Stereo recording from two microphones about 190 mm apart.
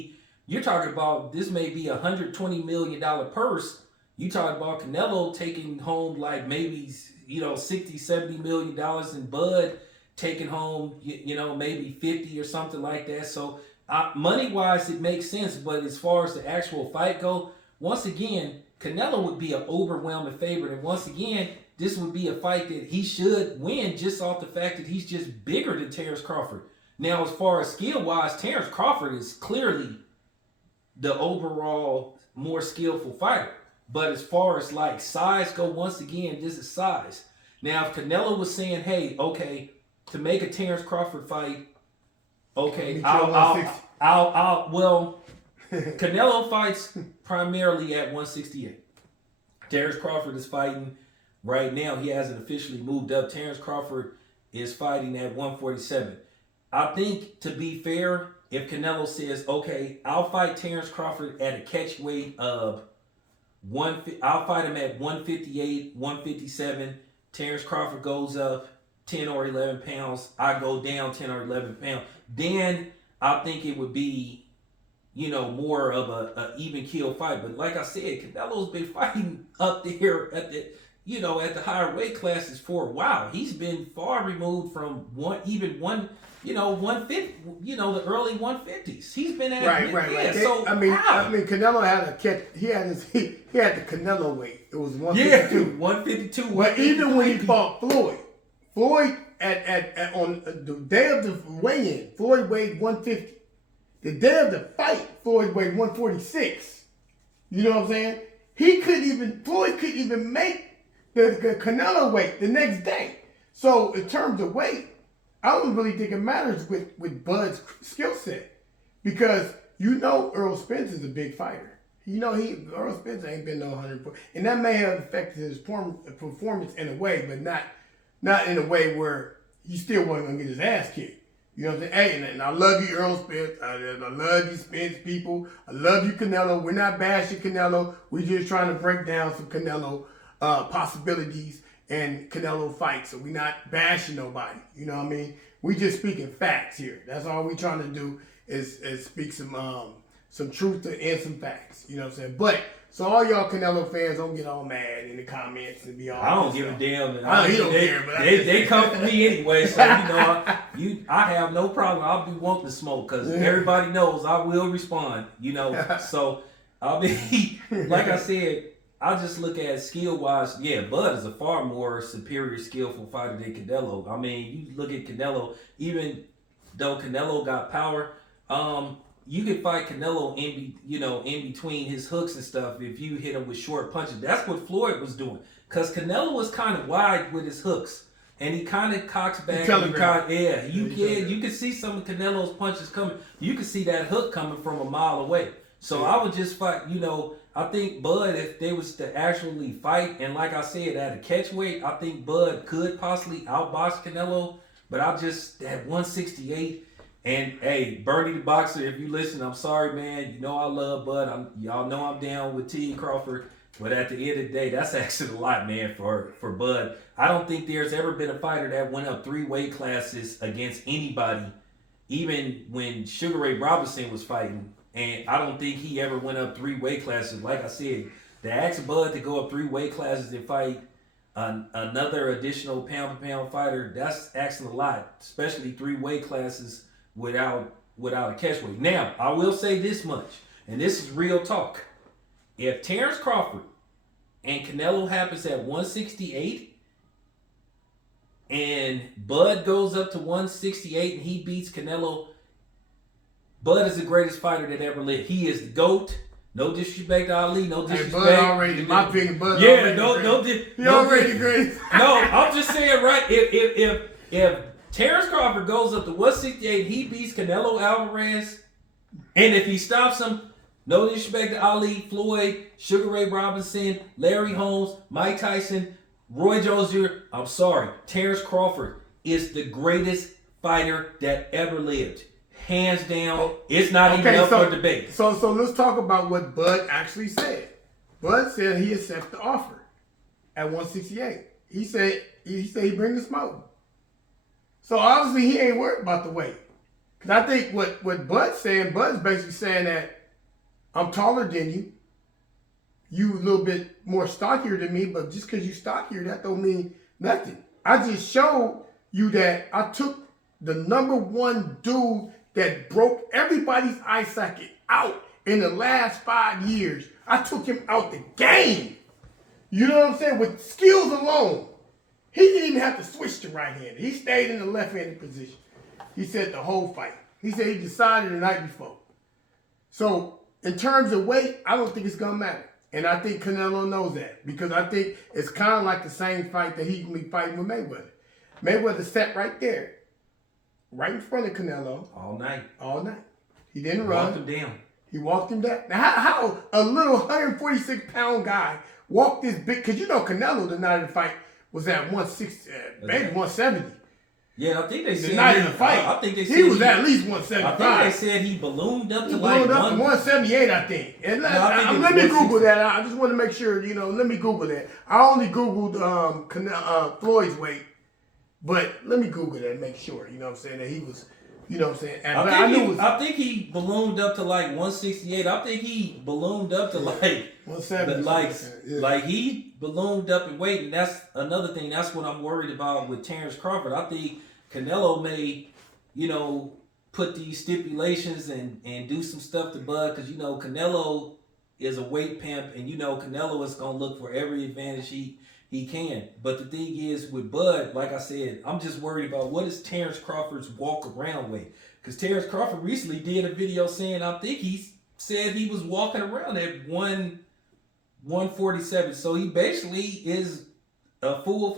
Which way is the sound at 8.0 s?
20° right (ahead or behind).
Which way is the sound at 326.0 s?
Centre (ahead or behind).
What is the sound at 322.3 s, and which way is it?
Speech, 10° left (ahead or behind).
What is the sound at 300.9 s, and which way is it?
Speech, 10° left (ahead or behind).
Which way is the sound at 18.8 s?
20° right (ahead or behind).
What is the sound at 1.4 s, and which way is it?
Speech, 20° right (ahead or behind).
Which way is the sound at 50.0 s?
25° right (ahead or behind).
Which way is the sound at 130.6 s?
10° left (ahead or behind).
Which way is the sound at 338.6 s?
10° left (ahead or behind).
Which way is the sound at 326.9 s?
10° left (ahead or behind).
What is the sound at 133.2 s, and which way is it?
Speech, 15° left (ahead or behind).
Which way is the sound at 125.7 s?
10° left (ahead or behind).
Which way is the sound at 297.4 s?
10° left (ahead or behind).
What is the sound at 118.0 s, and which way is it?
Speech, 10° left (ahead or behind).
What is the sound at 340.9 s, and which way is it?
Speech, 10° left (ahead or behind).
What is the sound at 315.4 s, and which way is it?
Speech, 10° left (ahead or behind).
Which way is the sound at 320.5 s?
10° left (ahead or behind).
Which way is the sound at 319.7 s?
5° left (ahead or behind).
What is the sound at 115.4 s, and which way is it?
Speech, 10° left (ahead or behind).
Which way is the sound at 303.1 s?
10° left (ahead or behind).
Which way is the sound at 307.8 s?
10° left (ahead or behind).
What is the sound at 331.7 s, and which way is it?
Speech, 10° left (ahead or behind).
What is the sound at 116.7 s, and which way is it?
Speech, 10° left (ahead or behind).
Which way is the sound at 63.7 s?
20° right (ahead or behind).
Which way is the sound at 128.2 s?
10° left (ahead or behind).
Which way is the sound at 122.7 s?
10° left (ahead or behind).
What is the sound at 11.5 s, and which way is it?
Speech, 20° right (ahead or behind).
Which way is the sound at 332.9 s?
10° left (ahead or behind).